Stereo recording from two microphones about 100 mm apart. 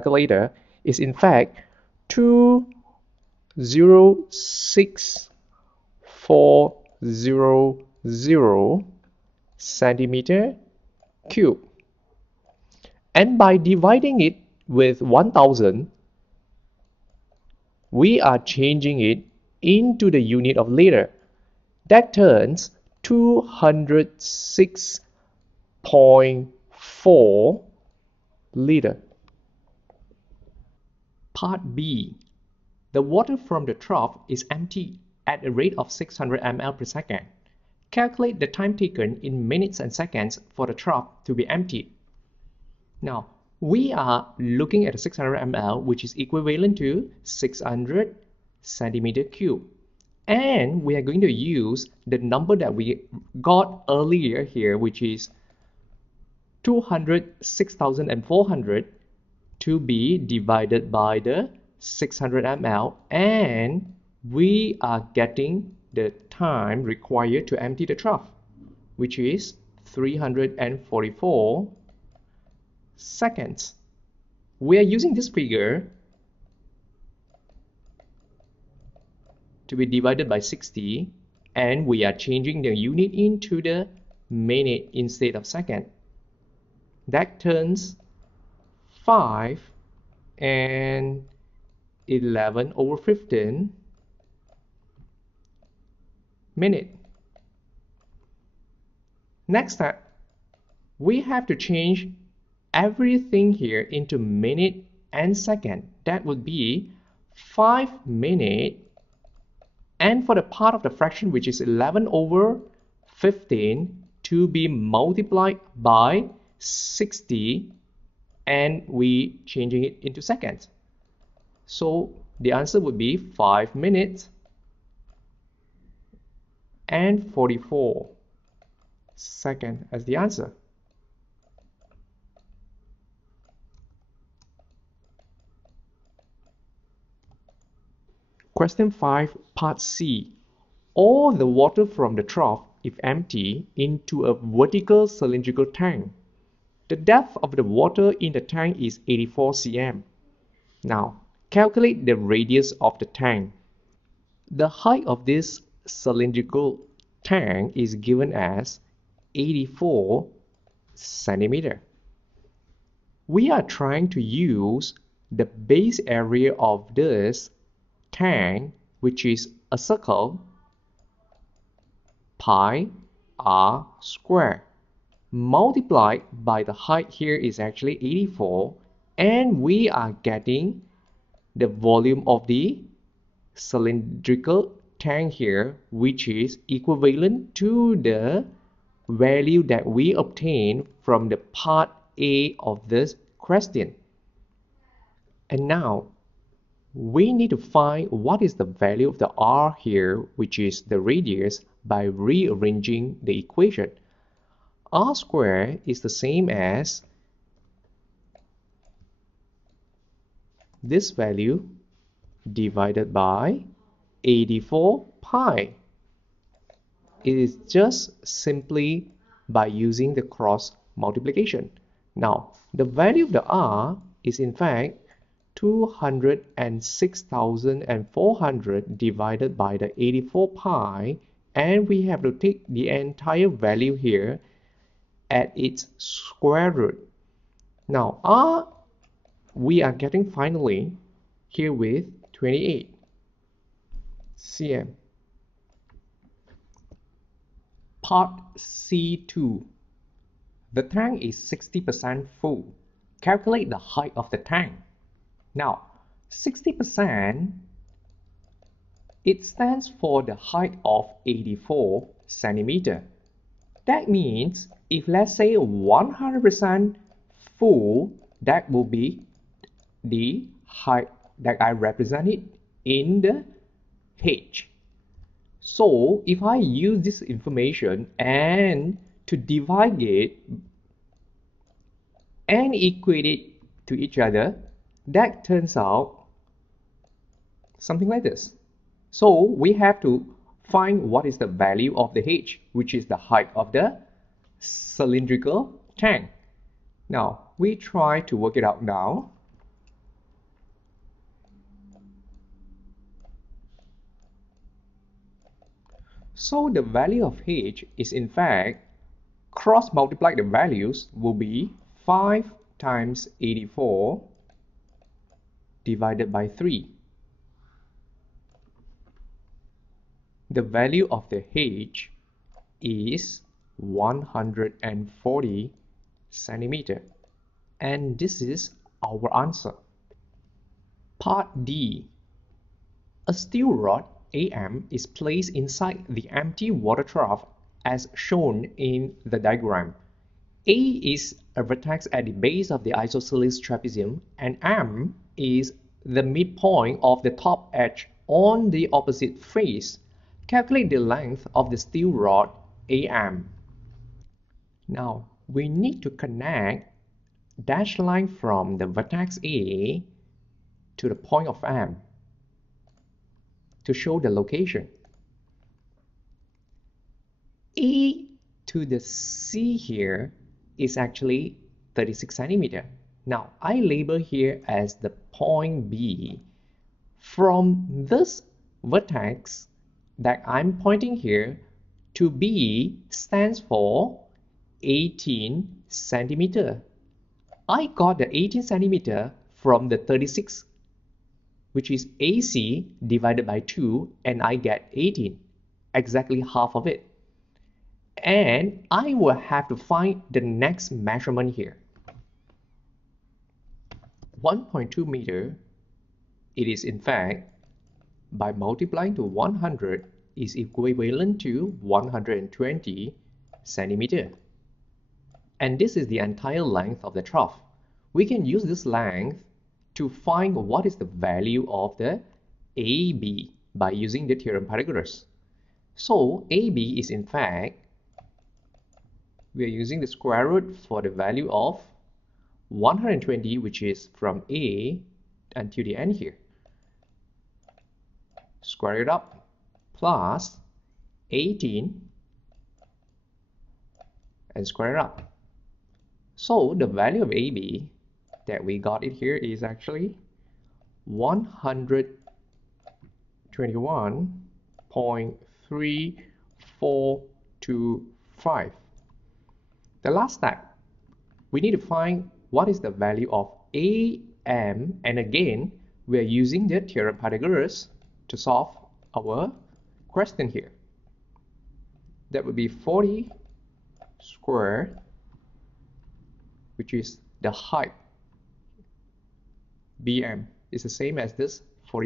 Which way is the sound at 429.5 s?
5° left (ahead or behind).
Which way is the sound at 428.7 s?
40° right (ahead or behind).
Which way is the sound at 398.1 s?
Centre (ahead or behind).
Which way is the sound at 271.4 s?
15° left (ahead or behind).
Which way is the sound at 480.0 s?
Centre (ahead or behind).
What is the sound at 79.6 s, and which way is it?
Speech, centre (ahead or behind).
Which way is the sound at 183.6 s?
Centre (ahead or behind).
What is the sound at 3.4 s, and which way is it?
A man's voice, 5° right (ahead or behind).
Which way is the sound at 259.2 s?
15° left (ahead or behind).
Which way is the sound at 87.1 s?
Centre (ahead or behind).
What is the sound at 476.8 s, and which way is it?
Speech, 5° left (ahead or behind).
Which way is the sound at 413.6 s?
Centre (ahead or behind).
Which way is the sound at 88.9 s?
Centre (ahead or behind).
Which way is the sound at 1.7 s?
20° right (ahead or behind).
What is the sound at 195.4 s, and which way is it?
Speech, centre (ahead or behind).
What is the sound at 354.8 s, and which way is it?
Speech, centre (ahead or behind).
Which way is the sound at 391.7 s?
5° left (ahead or behind).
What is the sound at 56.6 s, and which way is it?
Speech, 10° left (ahead or behind).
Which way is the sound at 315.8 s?
10° left (ahead or behind).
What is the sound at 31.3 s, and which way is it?
Speech, 5° left (ahead or behind).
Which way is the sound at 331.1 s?
5° left (ahead or behind).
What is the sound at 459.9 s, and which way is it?
Speech, centre (ahead or behind).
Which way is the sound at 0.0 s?
15° right (ahead or behind).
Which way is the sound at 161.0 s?
Centre (ahead or behind).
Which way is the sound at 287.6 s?
10° left (ahead or behind).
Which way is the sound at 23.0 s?
Centre (ahead or behind).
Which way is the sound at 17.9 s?
Centre (ahead or behind).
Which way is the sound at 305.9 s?
10° left (ahead or behind).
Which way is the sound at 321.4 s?
15° left (ahead or behind).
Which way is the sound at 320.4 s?
10° left (ahead or behind).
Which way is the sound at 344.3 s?
Centre (ahead or behind).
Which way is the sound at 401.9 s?
35° right (ahead or behind).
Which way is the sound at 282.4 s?
10° left (ahead or behind).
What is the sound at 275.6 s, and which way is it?
Speech, 15° left (ahead or behind).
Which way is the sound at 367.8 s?
Centre (ahead or behind).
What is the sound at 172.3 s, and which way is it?
Speech, centre (ahead or behind).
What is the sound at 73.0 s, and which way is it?
Speech, centre (ahead or behind).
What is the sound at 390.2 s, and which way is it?
Speech, 5° left (ahead or behind).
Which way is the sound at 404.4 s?
Centre (ahead or behind).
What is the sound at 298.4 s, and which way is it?
Speech, 10° left (ahead or behind).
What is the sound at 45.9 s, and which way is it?
Speech, 5° left (ahead or behind).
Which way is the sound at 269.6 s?
10° left (ahead or behind).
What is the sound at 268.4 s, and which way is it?
Speech, 15° left (ahead or behind).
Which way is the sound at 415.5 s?
Centre (ahead or behind).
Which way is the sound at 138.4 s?
5° left (ahead or behind).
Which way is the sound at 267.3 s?
15° left (ahead or behind).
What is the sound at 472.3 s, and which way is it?
Speech, 5° right (ahead or behind).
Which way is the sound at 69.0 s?
Centre (ahead or behind).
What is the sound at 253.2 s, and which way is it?
Speech, 15° left (ahead or behind).